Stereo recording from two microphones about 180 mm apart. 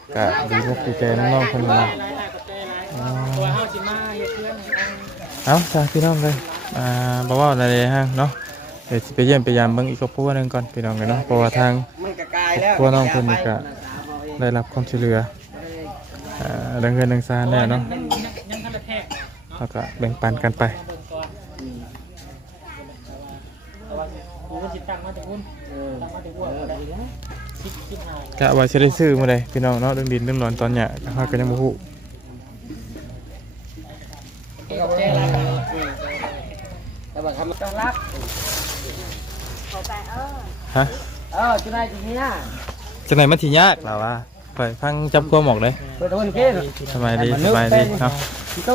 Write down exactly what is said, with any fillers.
ก็ดีมุกดีใจน้องๆคนมาเอาจ้าพี่น้องเลยอ่าบอกว่าอะไรฮะเนาะเดี๋ยวไปเยี่ยมไปยามเบิ่งอีกครอบครัวนึงก่อนพี่น้องกันเนาะเพราะว่าทางครอบครัวน้องคนนี้ก็ได้รับความช่วยเหลืออ่าดังเงินดังซานเนี่ยเนาะแล้วก็แบ่งปันกันไปจะว่าจะได้ซื้อมาเลยพี่น้องเนาะเรื่องดินเรื่องนอนตอนเนี้ยเขาก็ยังไม่รู้ฮะเออจะได้ทีนี้นะจะไหนมันทียากเหรอวะไปพังจับกลัวหมอกเลยสบายดีสบายดีเนาะ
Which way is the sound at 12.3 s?
45° right (ahead or behind).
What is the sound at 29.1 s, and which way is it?
Speech, centre (ahead or behind).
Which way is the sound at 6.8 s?
5° left (ahead or behind).